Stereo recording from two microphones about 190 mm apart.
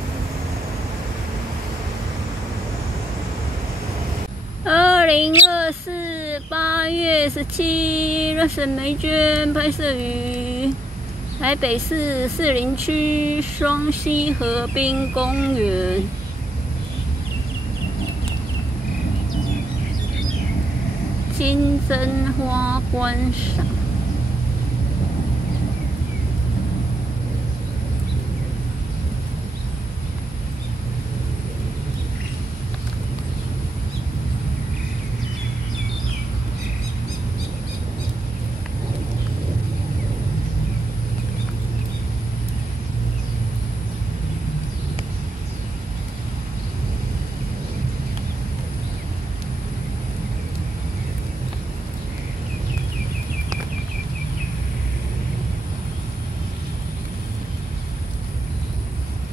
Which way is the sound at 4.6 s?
5° right (ahead or behind).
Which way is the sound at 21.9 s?
10° right (ahead or behind).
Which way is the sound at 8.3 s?
5° right (ahead or behind).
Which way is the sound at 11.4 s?
5° right (ahead or behind).